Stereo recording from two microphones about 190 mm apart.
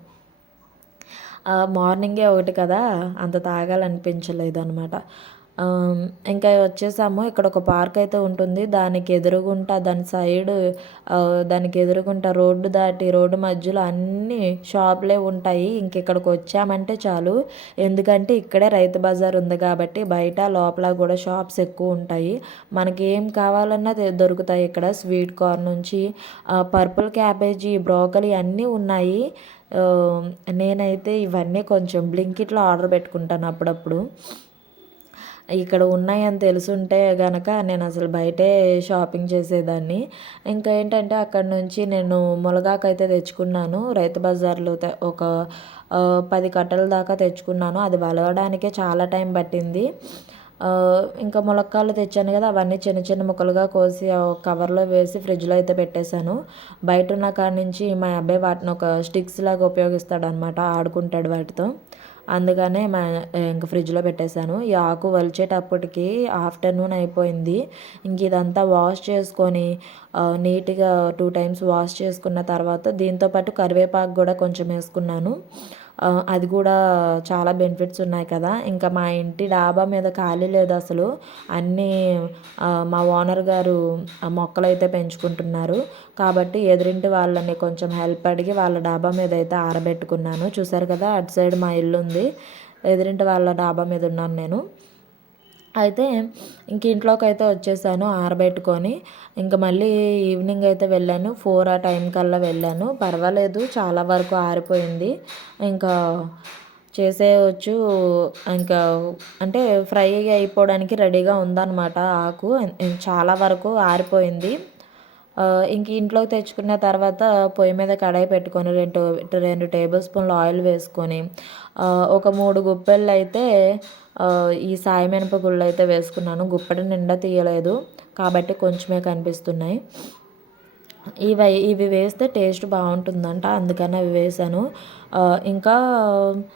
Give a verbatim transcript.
మార్నింగే ఒకటి కదా, అంత తాగాలనిపించలేదు అనమాట. ఇంకా వచ్చేసాము. ఇక్కడ ఒక పార్క్ అయితే ఉంటుంది. దానికి ఎదురుగుంటా దాని సైడ్ దానికి ఎదురుగుంటా రోడ్డు దాటి రోడ్డు మధ్యలో అన్ని షాపులే ఉంటాయి. ఇంక ఇక్కడికి వచ్చామంటే చాలు, ఎందుకంటే ఇక్కడే రైతు బజార్ ఉంది కాబట్టి బయట లోపల కూడా షాప్స్ ఎక్కువ ఉంటాయి. మనకి ఏం కావాలన్నా దొరుకుతాయి ఇక్కడ. స్వీట్ కార్న్ నుంచి పర్పుల్ క్యాబేజీ, బ్రోకలీ అన్నీ ఉన్నాయి. నేనైతే ఇవన్నీ కొంచెం బ్లింకిట్లో ఆర్డర్ పెట్టుకుంటాను అప్పుడప్పుడు. ఇక్కడ ఉన్నాయని తెలుసుంటే కనుక నేను అసలు బయటే షాపింగ్ చేసేదాన్ని. ఇంకా ఏంటంటే అక్కడ నుంచి నేను మునగాకు అయితే తెచ్చుకున్నాను. రైతు బజార్లో ఒక పది కట్టల దాకా తెచ్చుకున్నాను. అది వలవడానికే చాలా టైం పట్టింది. ఇంకా ములక్కాయలు తెచ్చాను కదా, అవన్నీ చిన్న చిన్న ముక్కలుగా కోసి కవర్లో వేసి ఫ్రిడ్జ్లో అయితే పెట్టేశాను. బయట ఉన్న కాడ నుంచి మా అబ్బాయి వాటిని ఒక స్టిక్స్ లాగా ఉపయోగిస్తాడు అనమాట, ఆడుకుంటాడు వాటితో. అందుకనే మా ఇంకా ఫ్రిడ్జ్లో పెట్టేశాను. ఈ ఆకు వలిచేటప్పటికి ఆఫ్టర్నూన్ అయిపోయింది. ఇంక ఇదంతా వాష్ చేసుకొని నీట్గా టూ టైమ్స్ వాష్ చేసుకున్న తర్వాత దీంతోపాటు కరివేపాకు కూడా కొంచెం వేసుకున్నాను. అది కూడా చాలా బెనిఫిట్స్ ఉన్నాయి కదా. ఇంకా మా ఇంటి డాబా మీద ఖాళీ లేదు అసలు, అన్నీ మా ఓనర్ గారు మొక్కలు అయితే పెంచుకుంటున్నారు కాబట్టి ఎదురింటి వాళ్ళని కొంచెం హెల్ప్ అడిగి వాళ్ళ డాబా మీద అయితే ఆరబెట్టుకున్నాను. చూసారు కదా, అటు సైడ్ మా ఇల్లు ఉంది, ఎదురింటి వాళ్ళ డాబా మీద ఉన్నాను నేను. అయితే ఇంక ఇంట్లోకి అయితే వచ్చేసాను ఆరబెట్టుకొని. ఇంకా మళ్ళీ ఈవినింగ్ అయితే వెళ్ళాను, ఫోర్ ఆ టైం కల్లా వెళ్ళాను. పర్వాలేదు, చాలా వరకు ఆరిపోయింది. ఇంకా చేసేయచ్చు. ఇంకా అంటే ఫ్రై అయిపోవడానికి రెడీగా ఉందన్నమాట ఆకు. చాలా వరకు ఆరిపోయింది. ఇంక ఇంట్లోకి తెచ్చుకున్న తర్వాత పొయ్యి మీద కడాయి పెట్టుకొని రెండు రెండు టేబుల్ స్పూన్లు ఆయిల్ వేసుకొని ఒక మూడు గుప్పెళ్ళు అయితే ఈ సాయి మినప గుళ్ళు అయితే వేసుకున్నాను. గుప్పెడు నిండా తీయలేదు కాబట్టి కొంచెమే కనిపిస్తున్నాయి. ఇవి ఇవి వేస్తే టేస్ట్ బాగుంటుందంట, అందుకని అవి వేసాను. ఇంకా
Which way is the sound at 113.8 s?
35° right (ahead or behind).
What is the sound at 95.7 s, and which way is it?
A woman's voice, 35° right (ahead or behind).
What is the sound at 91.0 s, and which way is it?
A woman's voice, 35° right (ahead or behind).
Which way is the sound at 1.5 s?
35° right (ahead or behind).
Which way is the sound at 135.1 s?
30° right (ahead or behind).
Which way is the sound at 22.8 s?
35° right (ahead or behind).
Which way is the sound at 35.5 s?
35° right (ahead or behind).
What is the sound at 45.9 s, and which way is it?
A woman's voice, 30° right (ahead or behind).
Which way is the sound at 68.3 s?
35° right (ahead or behind).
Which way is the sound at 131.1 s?
35° right (ahead or behind).